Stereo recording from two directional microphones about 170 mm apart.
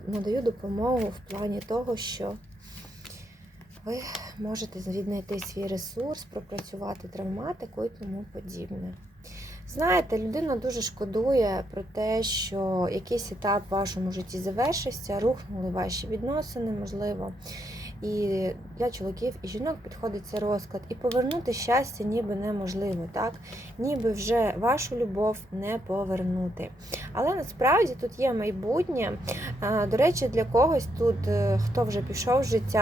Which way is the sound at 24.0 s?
20° right (ahead or behind).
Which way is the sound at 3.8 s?
20° right (ahead or behind).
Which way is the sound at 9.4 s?
15° right (ahead or behind).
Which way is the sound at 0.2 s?
25° right (ahead or behind).